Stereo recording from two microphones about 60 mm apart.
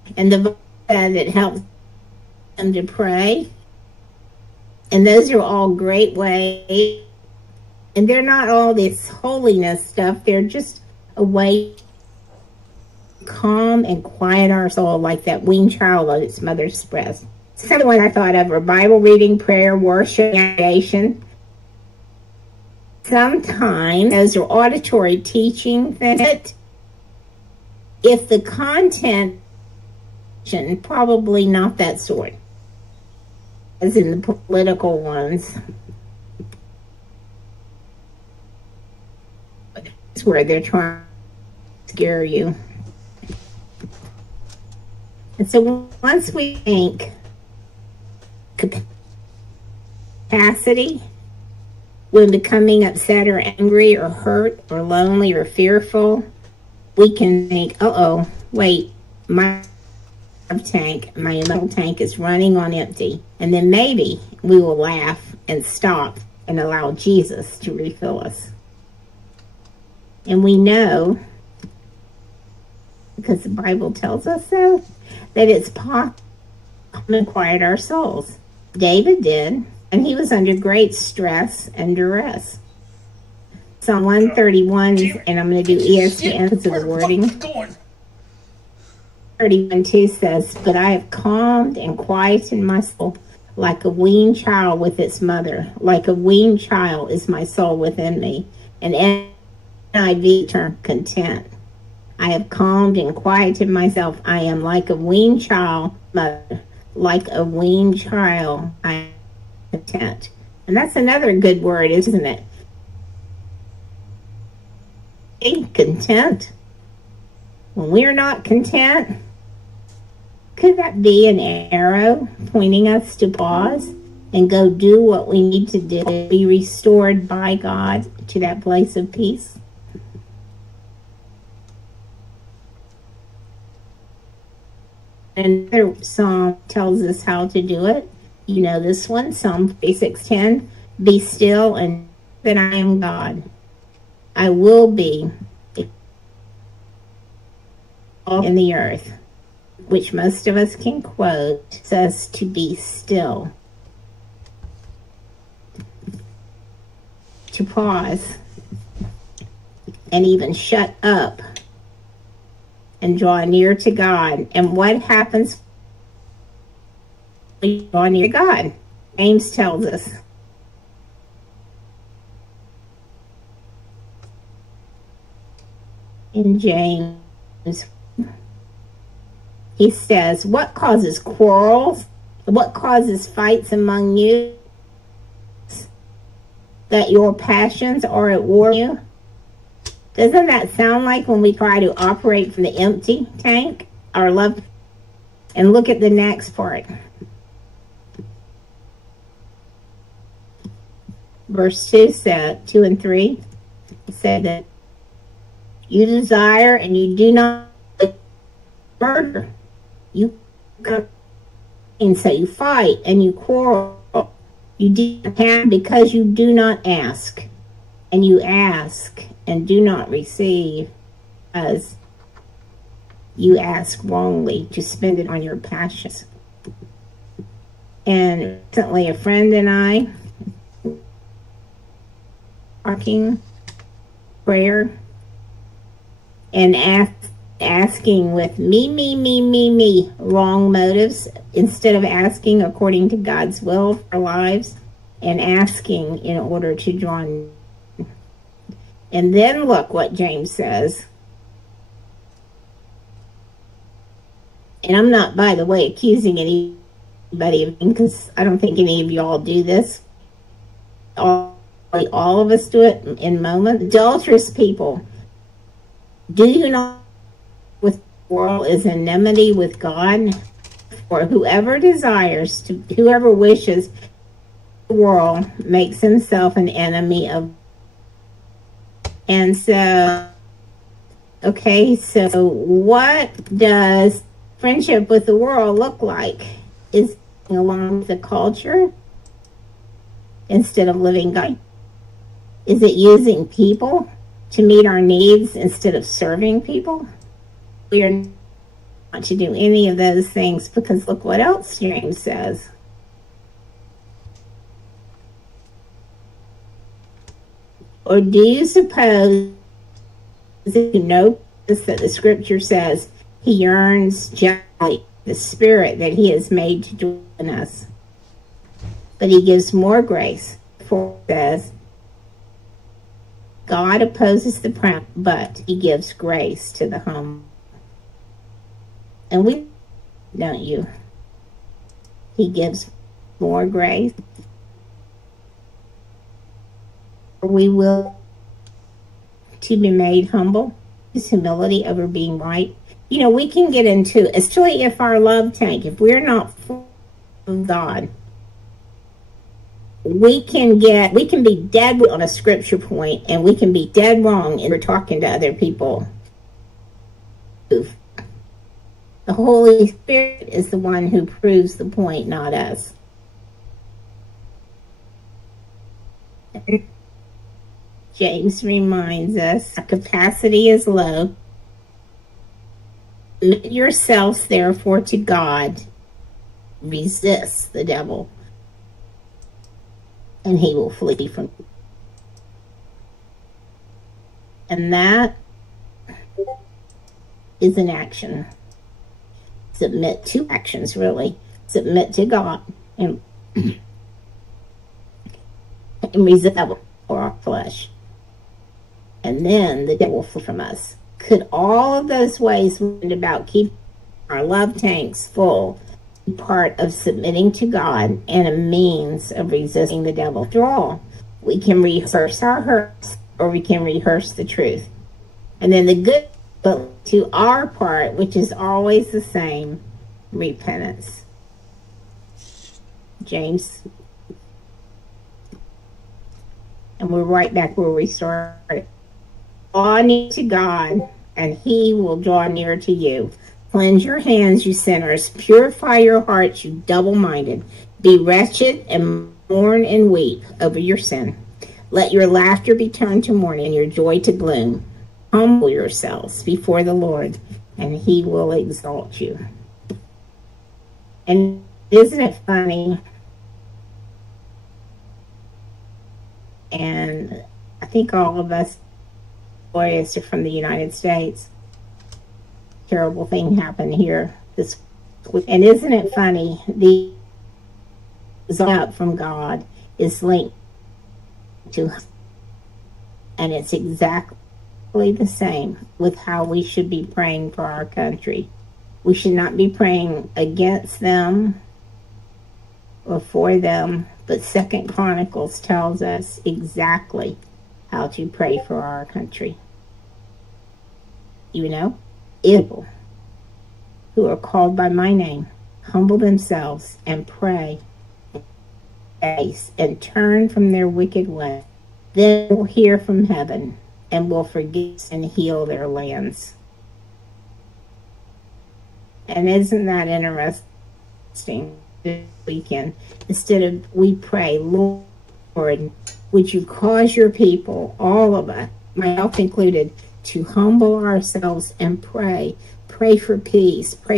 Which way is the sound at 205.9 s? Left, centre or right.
Left.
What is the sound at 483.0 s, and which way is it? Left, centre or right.
Speech, left.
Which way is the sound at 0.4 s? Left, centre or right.
Left.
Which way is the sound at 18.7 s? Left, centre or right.
Left.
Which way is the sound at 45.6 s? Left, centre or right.
Left.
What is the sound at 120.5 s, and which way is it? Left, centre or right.
Speech, left.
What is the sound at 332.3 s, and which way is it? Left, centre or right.
A woman's voice, left.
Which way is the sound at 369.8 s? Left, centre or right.
Left.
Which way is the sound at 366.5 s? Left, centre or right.
Left.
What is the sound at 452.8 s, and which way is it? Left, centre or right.
Speech, left.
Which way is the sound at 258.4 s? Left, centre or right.
Left.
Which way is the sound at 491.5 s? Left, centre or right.
Left.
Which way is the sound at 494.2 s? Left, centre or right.
Left.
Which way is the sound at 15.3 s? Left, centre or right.
Left.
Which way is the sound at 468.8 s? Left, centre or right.
Left.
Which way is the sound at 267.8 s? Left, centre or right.
Left.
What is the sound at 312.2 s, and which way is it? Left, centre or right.
Speech, left.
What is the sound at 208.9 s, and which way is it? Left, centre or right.
Speech, left.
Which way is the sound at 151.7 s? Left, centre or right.
Left.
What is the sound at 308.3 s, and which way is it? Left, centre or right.
Speech, left.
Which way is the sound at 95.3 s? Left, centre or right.
Left.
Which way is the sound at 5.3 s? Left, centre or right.
Left.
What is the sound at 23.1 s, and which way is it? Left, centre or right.
A woman's voice, left.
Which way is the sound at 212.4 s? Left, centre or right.
Left.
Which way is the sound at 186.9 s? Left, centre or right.
Left.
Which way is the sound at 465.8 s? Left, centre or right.
Left.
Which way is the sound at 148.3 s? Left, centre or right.
Left.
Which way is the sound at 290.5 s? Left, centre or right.
Left.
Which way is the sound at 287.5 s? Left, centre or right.
Left.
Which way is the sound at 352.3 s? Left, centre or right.
Left.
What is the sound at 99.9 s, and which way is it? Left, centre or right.
Speech, left.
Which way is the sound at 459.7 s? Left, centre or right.
Left.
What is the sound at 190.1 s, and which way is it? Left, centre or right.
Speech, left.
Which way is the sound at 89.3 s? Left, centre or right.
Left.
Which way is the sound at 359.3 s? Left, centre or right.
Left.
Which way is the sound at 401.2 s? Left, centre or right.
Left.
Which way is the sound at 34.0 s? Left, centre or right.
Left.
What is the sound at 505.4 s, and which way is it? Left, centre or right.
Speech, left.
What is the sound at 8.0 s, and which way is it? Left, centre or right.
Speech, left.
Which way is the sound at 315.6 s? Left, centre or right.
Left.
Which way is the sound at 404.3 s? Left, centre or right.
Left.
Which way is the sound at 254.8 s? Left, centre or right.
Left.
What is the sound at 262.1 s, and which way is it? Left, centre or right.
A woman's voice, left.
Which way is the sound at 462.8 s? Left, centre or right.
Left.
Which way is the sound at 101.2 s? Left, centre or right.
Left.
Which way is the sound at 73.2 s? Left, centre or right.
Left.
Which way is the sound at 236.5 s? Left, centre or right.
Left.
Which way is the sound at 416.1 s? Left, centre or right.
Left.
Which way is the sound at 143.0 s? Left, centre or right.
Left.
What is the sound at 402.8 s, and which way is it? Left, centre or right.
Speech, left.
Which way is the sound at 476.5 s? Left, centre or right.
Left.